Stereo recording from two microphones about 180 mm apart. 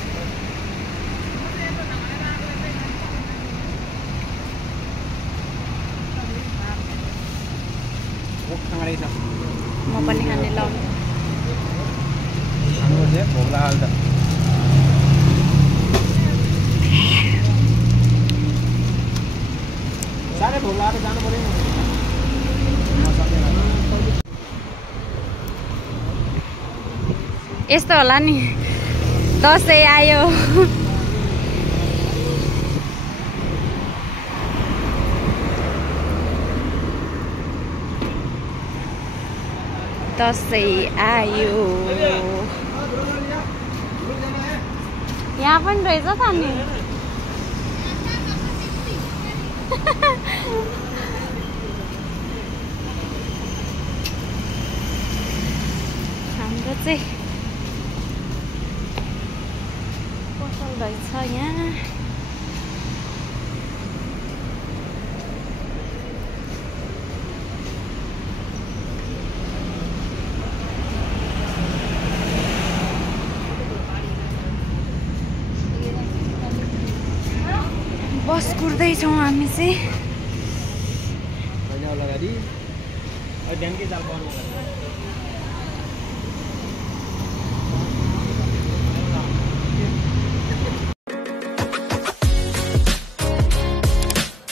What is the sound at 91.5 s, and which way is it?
Music, centre (ahead or behind).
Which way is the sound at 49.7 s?
20° right (ahead or behind).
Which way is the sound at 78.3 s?
Centre (ahead or behind).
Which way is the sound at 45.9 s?
25° right (ahead or behind).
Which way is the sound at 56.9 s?
Centre (ahead or behind).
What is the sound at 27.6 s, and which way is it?
Speech, 10° right (ahead or behind).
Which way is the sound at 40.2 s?
15° right (ahead or behind).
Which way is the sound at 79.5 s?
10° right (ahead or behind).